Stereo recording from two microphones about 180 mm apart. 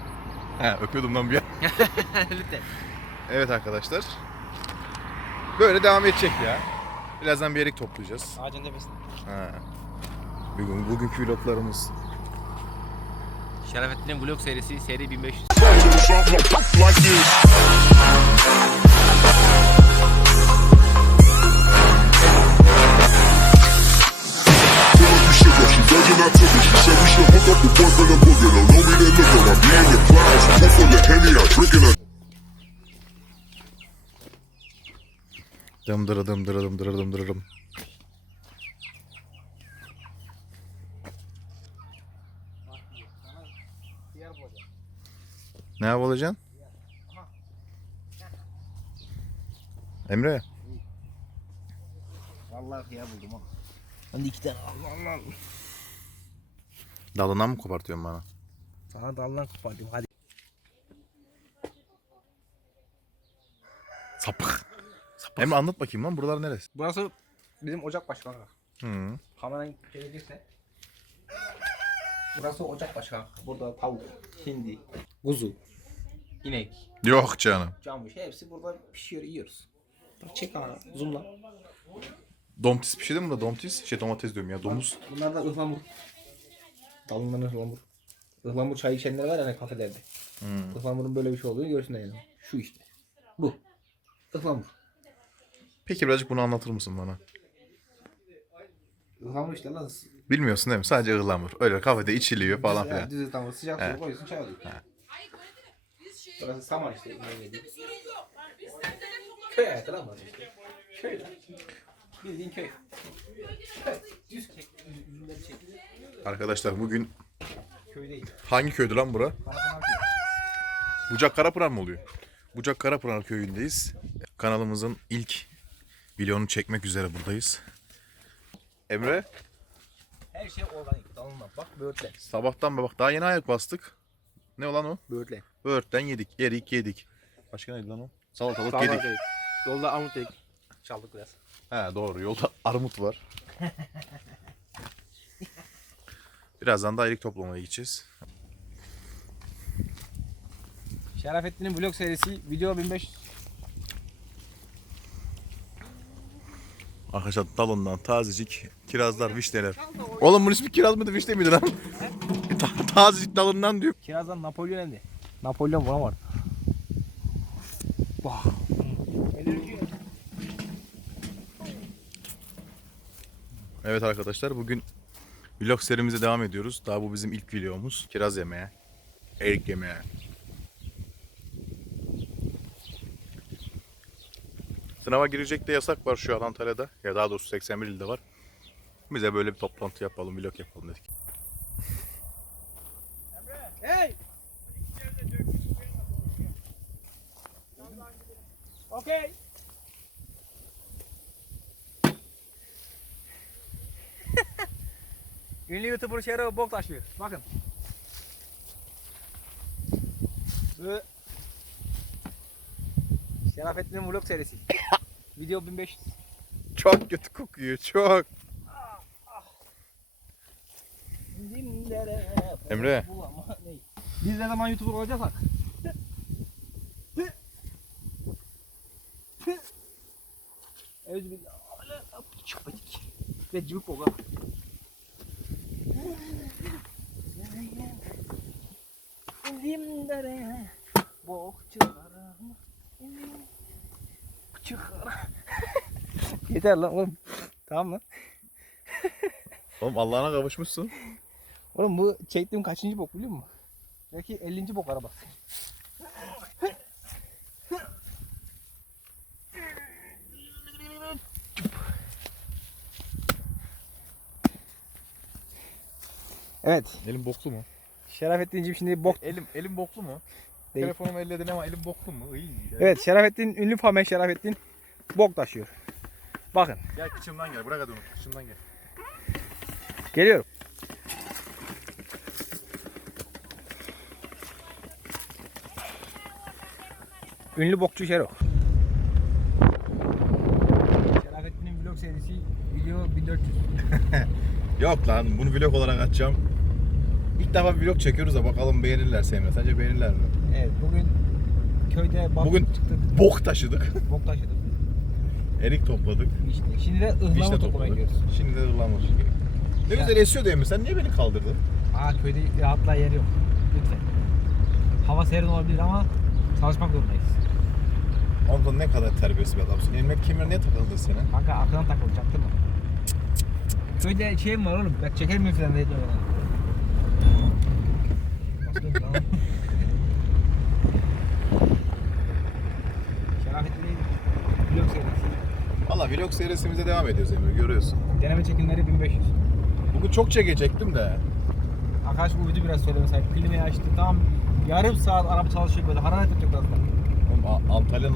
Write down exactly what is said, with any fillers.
He, öpüyordum lan bir an. Evet arkadaşlar. Böyle devam edecek ya. Birazdan bir erik toplayacağız. Ağacın tepesinde. He. Bugün, bugünkü vloglarımız. Şerafettin'in vlog serisi, seri bin beş yüz. Dım dır dım dır dım dır dım dır dım. Ne yapacaksın? Emre. Vallahi kıya buldum ama. Hani iki tane Allah Allah. Dalından mı kopartıyorsun bana? Sana dalından kopartıyorum hadi. Sapık. Sapık. Emre anlat bakayım lan, buralar neresi? Burası bizim Ocakbaşı kanka. Hı. Kameranın gelecekse. Burası Ocakbaşı kanka. Burada tavuk, hindi, kuzu, inek. Yok canım. Camış hepsi burada pişiyor, yiyoruz. Bak çek ana, zoomla. Domtis bir şey değil mi burada? Domtis? Şey domates diyorum ya, domuz. Bunlar da ıhlamur. Dalından ıhlamur. Ihlamur çay içenler var ya hani kafelerde. Hmm. Ihlamurun böyle bir şey olduğunu görsünler yani. Şu işte. Bu. Ihlamur. Peki birazcık bunu anlatır mısın bana? Ihlamur işte lan. Bilmiyorsun değil mi? Sadece ıhlamur. Öyle kafede içiliyor falan filan. Düz ıhlamur. Sıcak suya koyuyorsun, çay alıyorsun. Burası saman işte. Köy hayatı lan burası işte. Köy lan. Bildiğin köy. Düz çek. Üzümleri çek. Arkadaşlar bugün köydeyim. Hangi köydü lan bura? Bucak Karapınar mı oluyor? Bucak Karapınar köyündeyiz. Kanalımızın ilk videonu çekmek üzere buradayız. Emre? Her şey organik. Dalından bak böğürtlen. Sabahtan bak daha yeni ayak bastık. Ne olan o? Böğürtlen. Böğürtlen yedik. Erik yedik. Başka neydi lan o? Salatalık Salata yedik. yedik. Yolda armut yedik. Çaldık biraz. He doğru, yolda armut var. Birazdan da erik toplamaya gideceğiz. Şerafettin'in vlog serisi video bin beş yüz. Arkadaşlar dalından tazecik kirazlar, vişneler. Oğlum bunun ismi kiraz mıydı, vişne miydi lan? Ta tazecik dalından diyor. Kirazdan Napolyon endi. Napolyon buna var. Vah. Evet arkadaşlar bugün vlog serimize devam ediyoruz. Daha bu bizim ilk videomuz. Kiraz yemeye, erik yemeye. Sınava girecek de yasak var şu an Antalya'da. Ya daha doğrusu seksen bir ilde var. Bize böyle bir toplantı yapalım, vlog yapalım dedik. Emre! Hey! Okay. Ünlü YouTuber Şeref bok taşıyor. Bakın. Bu Şerafettin'in vlog serisi. Video bin beş yüz. Çok kötü kokuyor, çok. Emre. Biz ne zaman YouTuber olacaksak. Özbillah. Çapatik. Ve cıvık oga. Limdere bok çıkara. Çıkara. Yeter lan oğlum. Tamam mı? Oğlum Allah'ına kavuşmuşsun. Oğlum bu çektiğim kaçıncı bok biliyor musun? Belki ellinci bok araba. Evet. Elim boklu mu? Şerafettin'cim şimdi bok... Elim elim boklu mu? Değil. Telefonumu elledin ama elim boklu mu? İyi. Evet, Şerafettin, ünlü famen Şerafettin bok taşıyor. Bakın. Gel kıçımdan gel, bırak hadi onu, kıçımdan gel. Geliyorum. Ünlü bokçu Şero. Şerafettin'in vlog serisi video bin dört yüz. Yok lan, bunu vlog olarak açacağım. İlk defa vlog çekiyoruz da bakalım beğenirlerse mi? Sence beğenirler mi? Evet, bugün köyde bugün çıktık. Bok taşıdık. Bok taşıdık. Erik topladık. İşte, şimdi de ıhlamur toplamaya gidiyoruz. Şimdi de ıhlamur gerekiyor. Ne güzel esiyor değil mi? Sen niye beni kaldırdın? Aa, köyde rahatlığa yer yok. Lütfen. Hava serin olabilir ama çalışmak zorundayız. Ondan ne kadar terbiyesiz bir adamsın. Elmek kemeri niye takıldı senin? Kanka arkadan takıldı, çaktırma. Köyde şeyim var oğlum, bak çeker miyim falan diyeceğim ona. Şerafettin'in vlog serisi. Valla vlog serisimize devam ediyoruz Emre, görüyorsun. Deneme çekimleri bin beş yüz. Bugün çok çekecektim de. Arkadaş uyudu biraz söyleme sahip. Klimayı açtı, tam yarım saat araba çalışıyor böyle, hararet yapacak aslında. Oğlum Antalya'nın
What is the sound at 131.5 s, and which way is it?
Speech, centre (ahead or behind).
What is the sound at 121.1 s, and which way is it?
Speech, 5° left (ahead or behind).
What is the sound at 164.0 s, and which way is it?
Speech, 10° right (ahead or behind).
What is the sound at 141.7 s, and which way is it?
Speech, 10° right (ahead or behind).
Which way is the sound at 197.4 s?
20° left (ahead or behind).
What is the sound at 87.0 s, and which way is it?
Speech, 40° right (ahead or behind).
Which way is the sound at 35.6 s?
5° left (ahead or behind).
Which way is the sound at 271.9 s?
5° left (ahead or behind).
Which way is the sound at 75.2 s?
50° left (ahead or behind).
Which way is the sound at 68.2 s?
5° left (ahead or behind).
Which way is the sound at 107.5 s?
70° left (ahead or behind).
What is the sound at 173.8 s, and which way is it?
Speech, centre (ahead or behind).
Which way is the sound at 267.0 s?
45° left (ahead or behind).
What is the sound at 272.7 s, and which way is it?
Speech, 15° right (ahead or behind).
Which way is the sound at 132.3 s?
5° right (ahead or behind).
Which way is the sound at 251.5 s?
45° right (ahead or behind).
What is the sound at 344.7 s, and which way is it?
Speech, 25° left (ahead or behind).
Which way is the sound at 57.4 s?
Centre (ahead or behind).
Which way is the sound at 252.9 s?
25° right (ahead or behind).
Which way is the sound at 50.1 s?
15° left (ahead or behind).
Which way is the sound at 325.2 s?
Centre (ahead or behind).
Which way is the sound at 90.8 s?
35° right (ahead or behind).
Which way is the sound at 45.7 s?
5° right (ahead or behind).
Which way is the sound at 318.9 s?
40° right (ahead or behind).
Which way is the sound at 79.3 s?
60° left (ahead or behind).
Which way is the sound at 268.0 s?
10° right (ahead or behind).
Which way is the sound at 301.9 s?
30° left (ahead or behind).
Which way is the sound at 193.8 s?
60° right (ahead or behind).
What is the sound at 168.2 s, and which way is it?
Speech, 10° left (ahead or behind).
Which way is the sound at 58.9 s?
60° left (ahead or behind).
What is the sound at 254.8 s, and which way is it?
Speech, 5° right (ahead or behind).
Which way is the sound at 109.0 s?
70° left (ahead or behind).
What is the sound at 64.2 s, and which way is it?
Dog, 5° right (ahead or behind).